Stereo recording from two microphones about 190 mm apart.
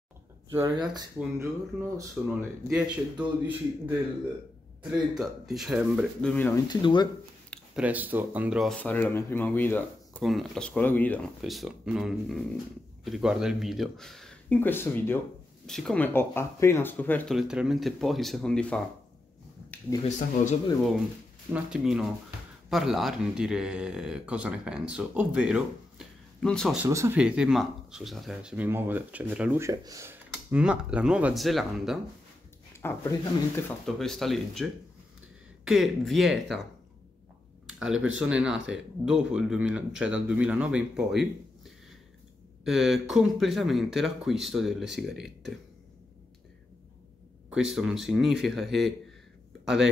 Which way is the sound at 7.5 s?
5° right (ahead or behind).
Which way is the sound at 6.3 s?
10° left (ahead or behind).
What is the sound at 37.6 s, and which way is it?
Speech, 5° right (ahead or behind).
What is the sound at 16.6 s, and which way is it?
Speech, 10° left (ahead or behind).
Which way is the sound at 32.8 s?
10° left (ahead or behind).